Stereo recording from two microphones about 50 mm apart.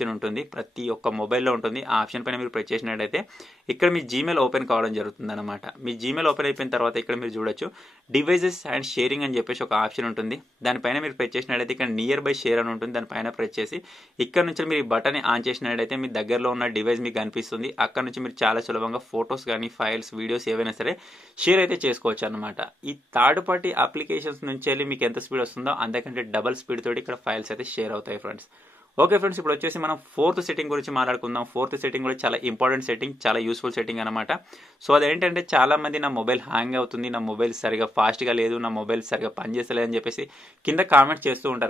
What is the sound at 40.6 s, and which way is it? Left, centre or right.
Speech, right.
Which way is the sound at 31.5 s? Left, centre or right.
Right.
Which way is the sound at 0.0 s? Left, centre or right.
Centre.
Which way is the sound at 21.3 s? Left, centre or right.
Right.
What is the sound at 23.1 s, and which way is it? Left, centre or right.
Speech, right.